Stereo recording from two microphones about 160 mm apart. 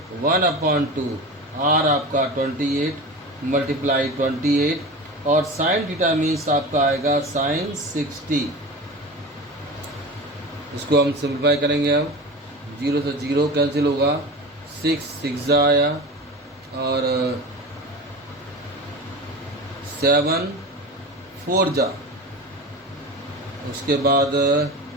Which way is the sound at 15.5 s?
90° right.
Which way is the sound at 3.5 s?
55° right (ahead or behind).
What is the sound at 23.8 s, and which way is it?
Mantra, 70° right (ahead or behind).